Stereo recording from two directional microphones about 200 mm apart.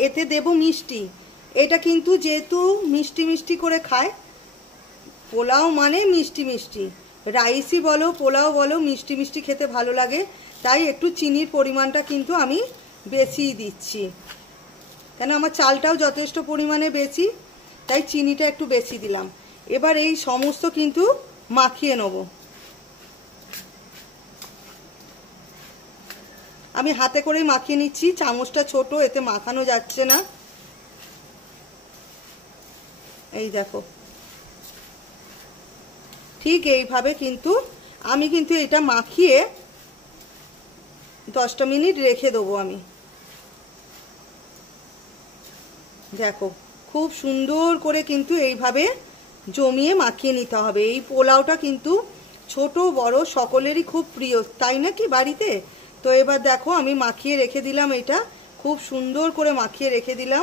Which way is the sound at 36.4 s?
30° left (ahead or behind).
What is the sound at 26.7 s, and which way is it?
Speech, 30° left (ahead or behind).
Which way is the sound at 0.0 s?
35° left (ahead or behind).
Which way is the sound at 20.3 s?
35° left (ahead or behind).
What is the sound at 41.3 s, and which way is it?
Speech, 30° left (ahead or behind).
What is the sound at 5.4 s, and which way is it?
A woman's voice, 30° left (ahead or behind).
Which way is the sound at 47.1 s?
30° left (ahead or behind).